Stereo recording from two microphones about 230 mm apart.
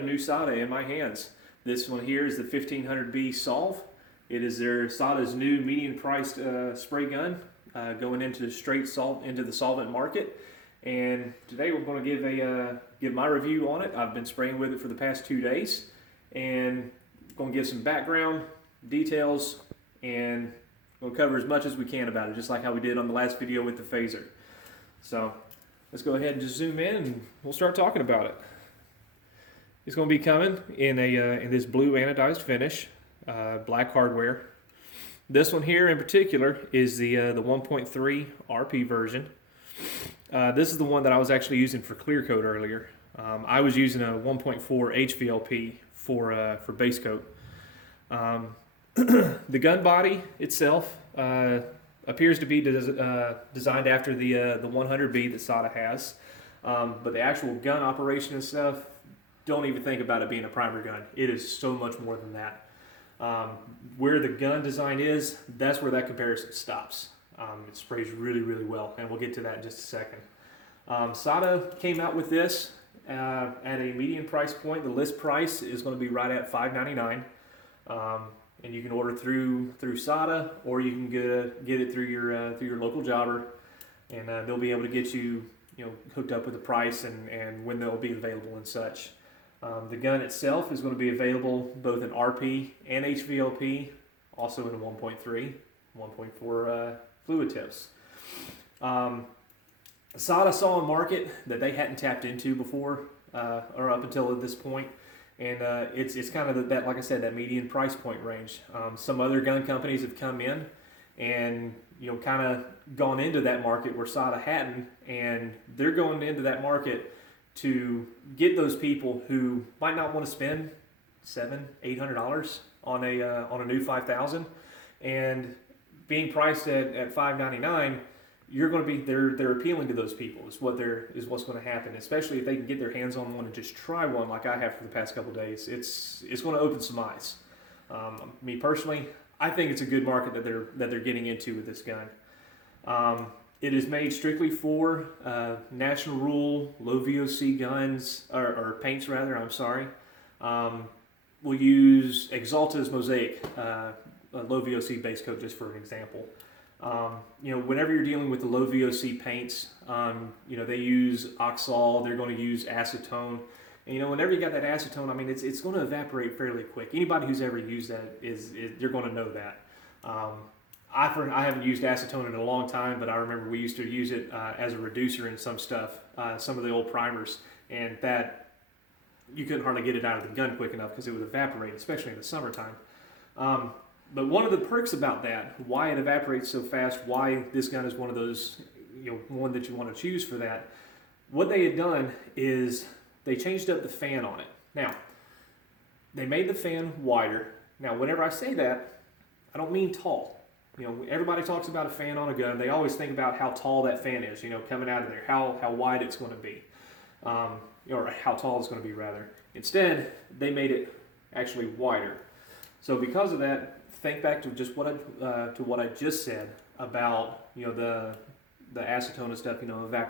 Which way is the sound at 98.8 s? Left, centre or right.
Centre.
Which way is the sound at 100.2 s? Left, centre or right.
Centre.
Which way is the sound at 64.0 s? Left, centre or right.
Centre.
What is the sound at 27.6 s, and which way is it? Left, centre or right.
Speech, left.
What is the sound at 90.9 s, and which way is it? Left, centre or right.
Speech, centre.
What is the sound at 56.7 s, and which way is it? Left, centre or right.
Speech, centre.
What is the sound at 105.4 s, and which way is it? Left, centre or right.
Speech, centre.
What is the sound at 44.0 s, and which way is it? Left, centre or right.
Speech, left.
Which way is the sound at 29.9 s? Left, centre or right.
Left.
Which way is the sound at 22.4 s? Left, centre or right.
Centre.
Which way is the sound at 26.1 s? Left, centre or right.
Centre.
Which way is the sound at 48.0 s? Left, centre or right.
Left.